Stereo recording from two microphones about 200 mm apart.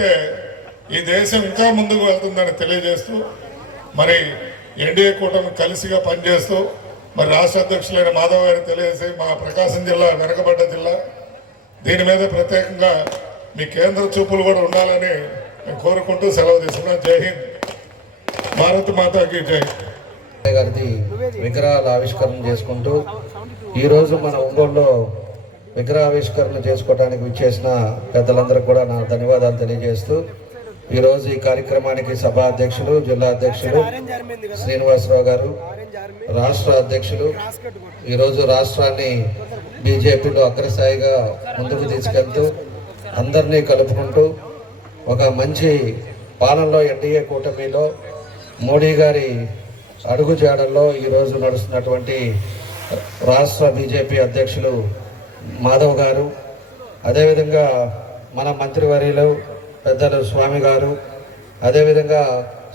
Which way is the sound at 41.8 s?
45° right (ahead or behind).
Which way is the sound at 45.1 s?
45° right (ahead or behind).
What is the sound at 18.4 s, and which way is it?
A man's voice, 45° right (ahead or behind).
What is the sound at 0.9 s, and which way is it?
A man's voice, 40° right (ahead or behind).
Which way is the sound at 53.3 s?
45° right (ahead or behind).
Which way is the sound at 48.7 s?
45° right (ahead or behind).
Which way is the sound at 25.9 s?
45° right (ahead or behind).